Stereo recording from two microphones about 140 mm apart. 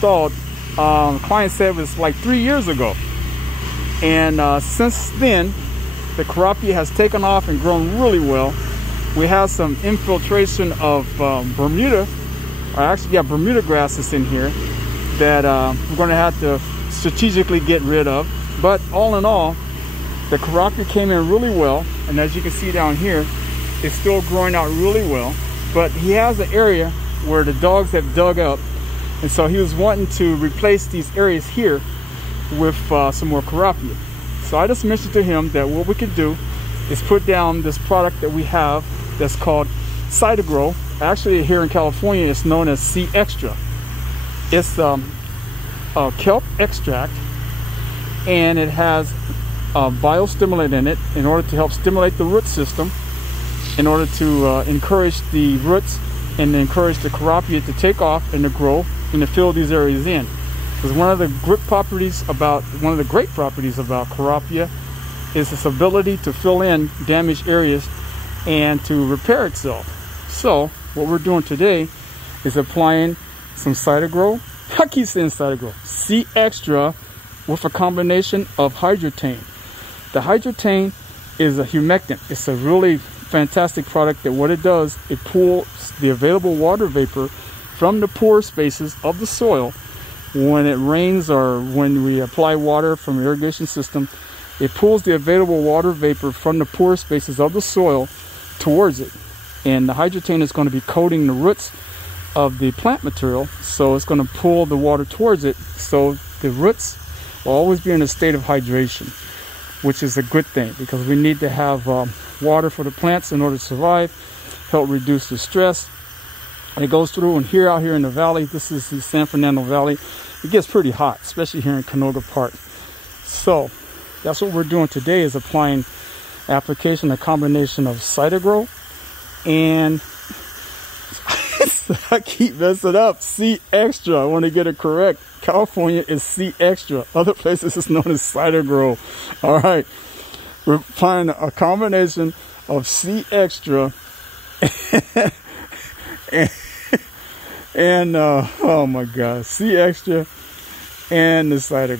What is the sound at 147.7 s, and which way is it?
Speech, 45° right (ahead or behind).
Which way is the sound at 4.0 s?
10° right (ahead or behind).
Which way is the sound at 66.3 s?
30° right (ahead or behind).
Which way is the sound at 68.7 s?
30° right (ahead or behind).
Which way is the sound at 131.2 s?
30° right (ahead or behind).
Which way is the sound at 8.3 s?
20° right (ahead or behind).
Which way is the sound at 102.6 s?
30° right (ahead or behind).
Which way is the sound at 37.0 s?
15° right (ahead or behind).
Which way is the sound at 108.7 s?
50° right (ahead or behind).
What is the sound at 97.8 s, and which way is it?
Speech, 25° right (ahead or behind).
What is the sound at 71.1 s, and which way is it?
Speech, 25° right (ahead or behind).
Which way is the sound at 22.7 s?
5° right (ahead or behind).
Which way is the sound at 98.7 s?
40° right (ahead or behind).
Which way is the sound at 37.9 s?
30° right (ahead or behind).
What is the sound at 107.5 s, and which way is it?
Speech, 35° right (ahead or behind).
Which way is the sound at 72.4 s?
45° right (ahead or behind).